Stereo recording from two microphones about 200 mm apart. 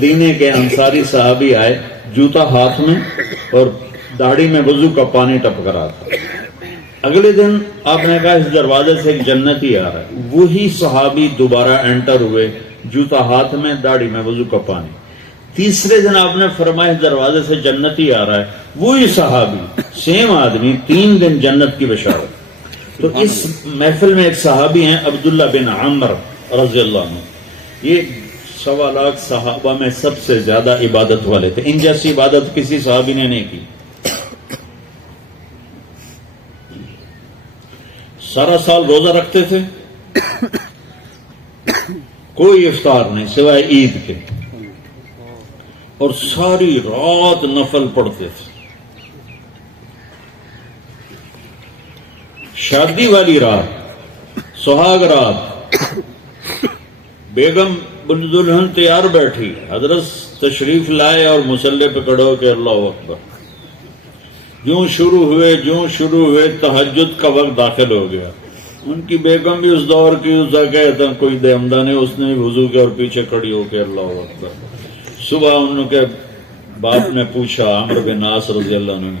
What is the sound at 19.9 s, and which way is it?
A man's voice, 35° left (ahead or behind).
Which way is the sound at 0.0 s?
40° left (ahead or behind).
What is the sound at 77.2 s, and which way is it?
Speech, 35° left (ahead or behind).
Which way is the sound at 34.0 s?
40° right (ahead or behind).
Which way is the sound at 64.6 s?
35° left (ahead or behind).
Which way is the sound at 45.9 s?
35° left (ahead or behind).